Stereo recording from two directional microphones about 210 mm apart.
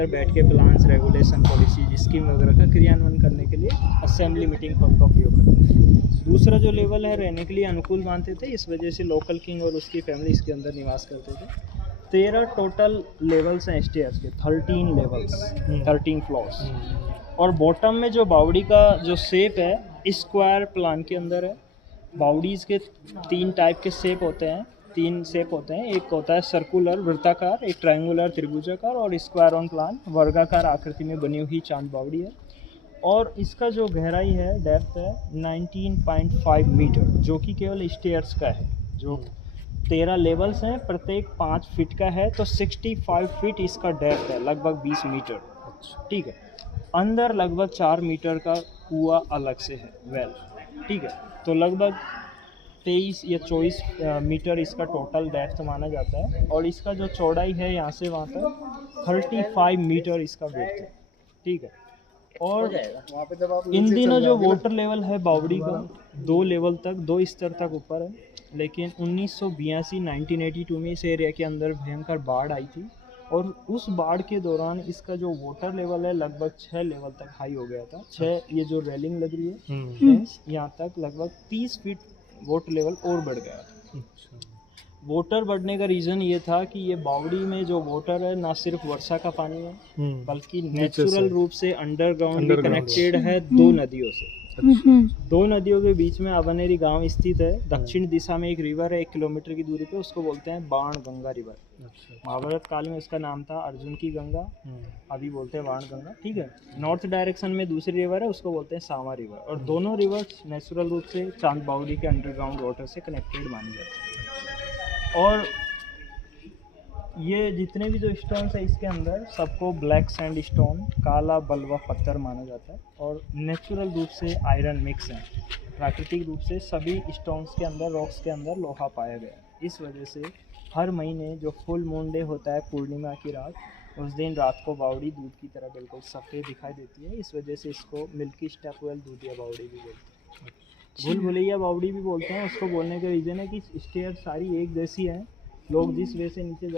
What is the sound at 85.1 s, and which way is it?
A man's voice, 25° left (ahead or behind).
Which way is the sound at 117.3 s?
20° left (ahead or behind).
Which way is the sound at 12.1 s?
55° left (ahead or behind).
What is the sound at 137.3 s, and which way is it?
Speech, 15° left (ahead or behind).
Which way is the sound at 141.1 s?
15° left (ahead or behind).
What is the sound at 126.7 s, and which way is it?
Speech, 15° left (ahead or behind).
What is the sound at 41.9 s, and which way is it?
Speech, 30° left (ahead or behind).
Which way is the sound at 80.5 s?
20° left (ahead or behind).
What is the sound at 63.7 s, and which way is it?
Speech, 30° left (ahead or behind).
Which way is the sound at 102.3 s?
15° left (ahead or behind).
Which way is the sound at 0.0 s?
55° left (ahead or behind).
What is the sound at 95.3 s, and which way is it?
A man's voice, 45° left (ahead or behind).